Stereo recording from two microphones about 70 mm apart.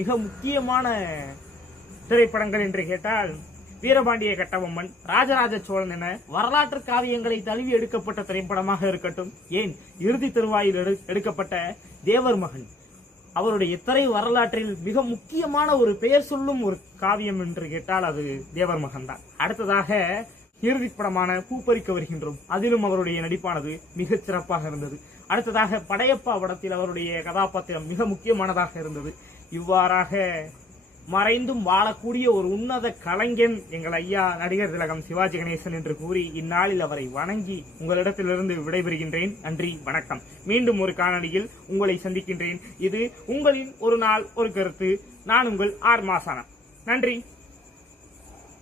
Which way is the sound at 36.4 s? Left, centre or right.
Left.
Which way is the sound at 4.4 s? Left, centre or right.
Centre.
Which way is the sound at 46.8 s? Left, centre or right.
Left.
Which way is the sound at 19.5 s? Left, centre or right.
Left.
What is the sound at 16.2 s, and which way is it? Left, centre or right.
Speech, left.